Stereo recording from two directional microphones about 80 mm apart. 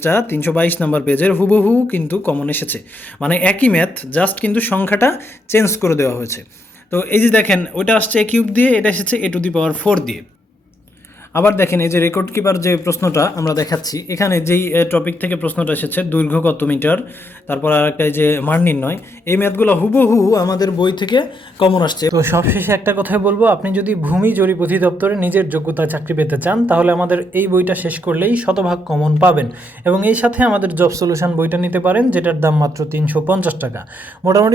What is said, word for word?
যা তিনশো বাইশ নম্বর পেজের হুবহু কিন্তু কমন এসেছে, মানে একই ম্যাথ, জাস্ট কিন্তু সংখ্যাটা চেঞ্জ করে দেওয়া হয়েছে। তো এই যে দেখেন ওইটা আসছে এ কিউব দিয়ে, এটা এসেছে এ টু দি পাওয়ার ফোর দিয়ে। আবার দেখেন এই যে রেকর্ড কিপার যে প্রশ্নটা আমরা দেখাচ্ছি, এখানে যেই টপিক থেকে প্রশ্নটা এসেছে দৈর্ঘ্য কত মিটার, তারপর আর একটা যে মান নির্ণয়, এই ম্যাথগুলো হুবহু আমাদের বই থেকে কমন আসছে। তো সবশেষে একটা কথাই বলবো, আপনি যদি ভূমি জরিপ অধিদপ্তরে নিজের যোগ্যতায় চাকরি পেতে চান তাহলে আমাদের এই বইটা শেষ করলেই শতভাগ কমন পাবেন, এবং এই সাথে আমাদের জব সলিউশন বইটা নিতে পারেন, যেটার দাম মাত্র তিনশো পঞ্চাশ টাকা। মোটামুটি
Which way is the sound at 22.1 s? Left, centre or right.
Right.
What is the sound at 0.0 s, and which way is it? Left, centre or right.
Speech, left.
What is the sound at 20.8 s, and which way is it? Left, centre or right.
Speech, left.